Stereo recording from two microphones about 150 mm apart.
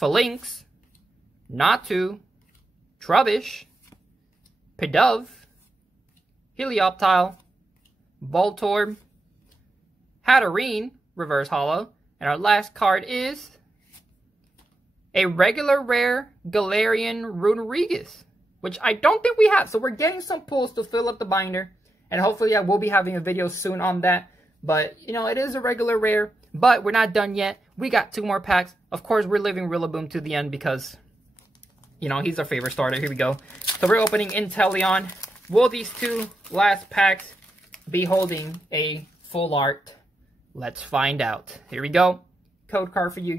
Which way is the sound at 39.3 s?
35° left (ahead or behind).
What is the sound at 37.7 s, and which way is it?
Speech, 15° left (ahead or behind).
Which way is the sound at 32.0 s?
5° left (ahead or behind).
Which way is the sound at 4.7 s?
Centre (ahead or behind).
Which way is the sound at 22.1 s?
20° left (ahead or behind).